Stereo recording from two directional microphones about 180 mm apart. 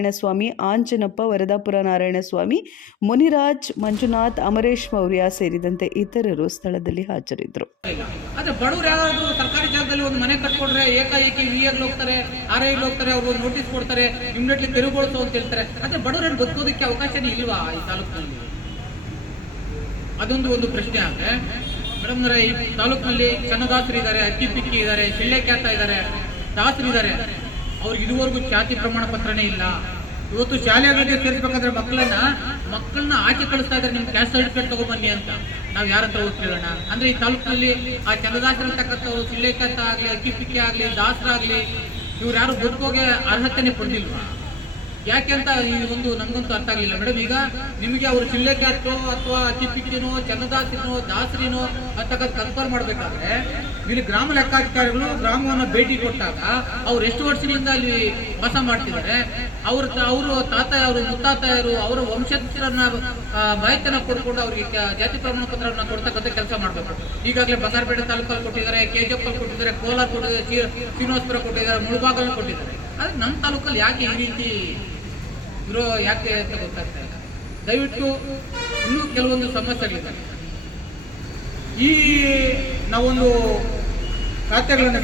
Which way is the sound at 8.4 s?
15° right (ahead or behind).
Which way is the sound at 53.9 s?
10° right (ahead or behind).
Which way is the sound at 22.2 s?
15° right (ahead or behind).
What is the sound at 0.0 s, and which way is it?
Speech, 45° left (ahead or behind).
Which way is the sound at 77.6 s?
10° right (ahead or behind).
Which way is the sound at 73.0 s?
10° right (ahead or behind).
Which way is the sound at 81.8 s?
10° right (ahead or behind).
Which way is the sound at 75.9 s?
10° right (ahead or behind).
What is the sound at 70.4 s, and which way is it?
Speech, 10° right (ahead or behind).